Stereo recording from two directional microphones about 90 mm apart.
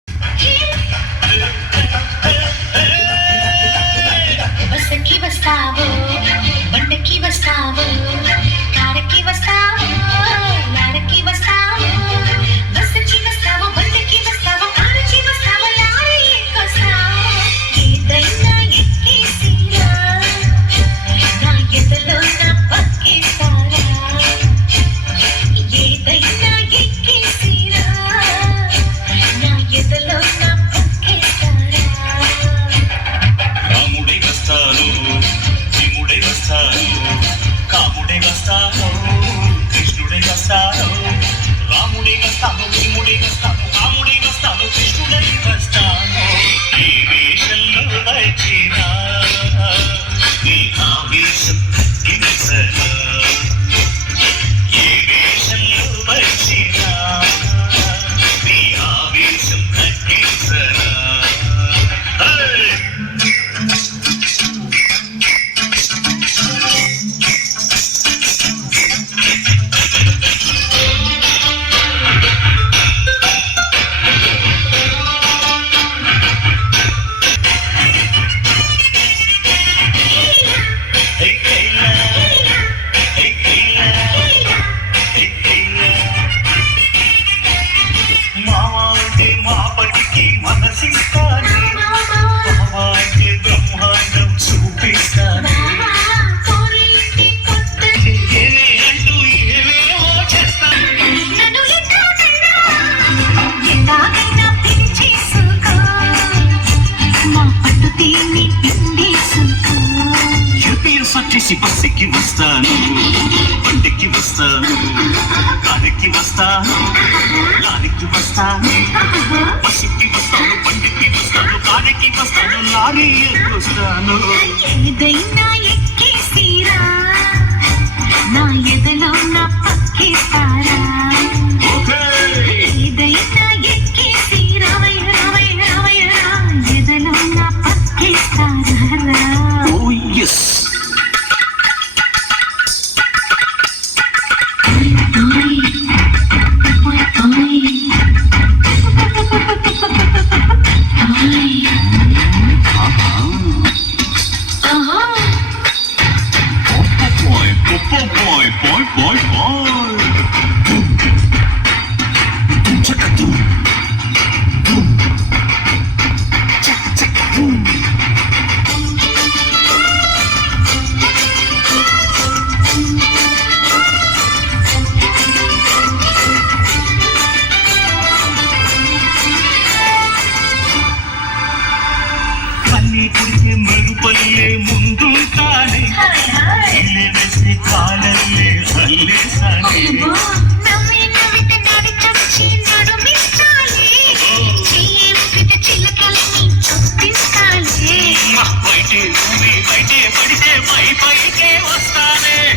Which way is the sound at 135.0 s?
25° left (ahead or behind).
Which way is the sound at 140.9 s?
25° left (ahead or behind).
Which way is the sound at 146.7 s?
35° left (ahead or behind).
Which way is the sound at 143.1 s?
20° left (ahead or behind).